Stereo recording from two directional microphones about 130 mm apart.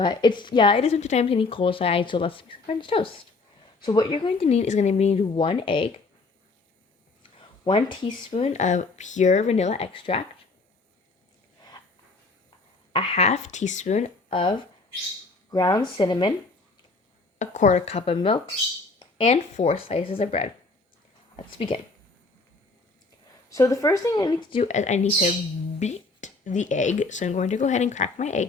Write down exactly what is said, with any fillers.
But it's, yeah, it is winter time, so I need coleslaw, so let's make some French toast. So what you're going to need is going to need one egg, one teaspoon of pure vanilla extract, a half teaspoon of ground cinnamon, a quarter cup of milk, and four slices of bread. Let's begin. So the first thing I need to do is I need to beat the egg. So I'm going to go ahead and crack my egg.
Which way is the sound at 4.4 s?
60° left (ahead or behind).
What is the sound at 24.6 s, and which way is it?
Speech, 65° left (ahead or behind).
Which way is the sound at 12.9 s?
45° left (ahead or behind).